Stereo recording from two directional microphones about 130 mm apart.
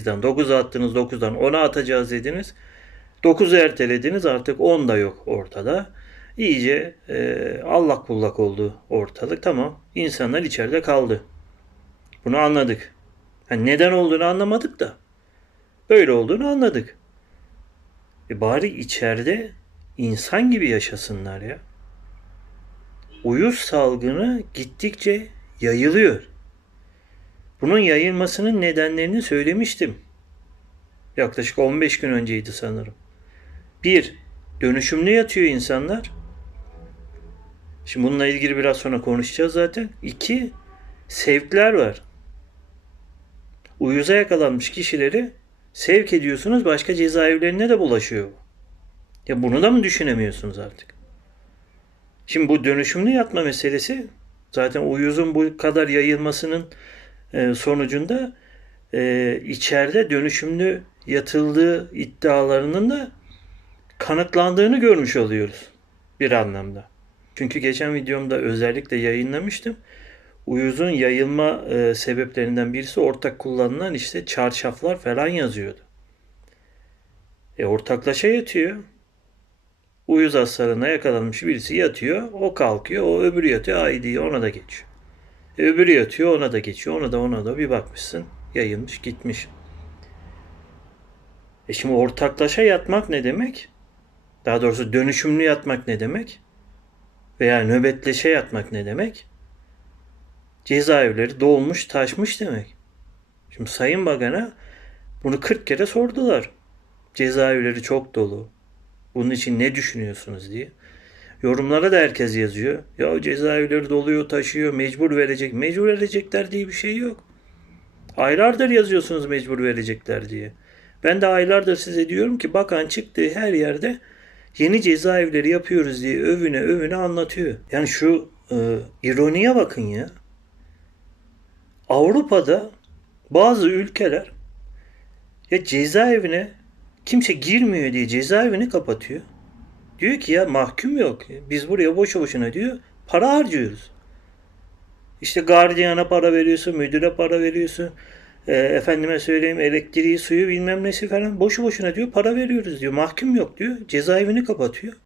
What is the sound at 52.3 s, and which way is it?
Speech, 15° left (ahead or behind).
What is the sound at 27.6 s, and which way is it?
Speech, 15° left (ahead or behind).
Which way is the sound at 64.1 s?
20° left (ahead or behind).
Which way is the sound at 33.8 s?
15° left (ahead or behind).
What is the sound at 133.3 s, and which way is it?
A man's voice, 20° left (ahead or behind).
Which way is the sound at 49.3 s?
15° left (ahead or behind).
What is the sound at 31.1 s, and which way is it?
Speech, 15° left (ahead or behind).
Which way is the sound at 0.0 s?
15° left (ahead or behind).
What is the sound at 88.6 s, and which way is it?
Speech, 20° left (ahead or behind).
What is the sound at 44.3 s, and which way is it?
Speech, 15° left (ahead or behind).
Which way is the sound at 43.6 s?
15° left (ahead or behind).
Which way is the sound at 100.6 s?
15° left (ahead or behind).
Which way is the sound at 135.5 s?
15° left (ahead or behind).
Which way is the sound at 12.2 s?
20° left (ahead or behind).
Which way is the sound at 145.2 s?
15° left (ahead or behind).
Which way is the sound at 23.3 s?
15° left (ahead or behind).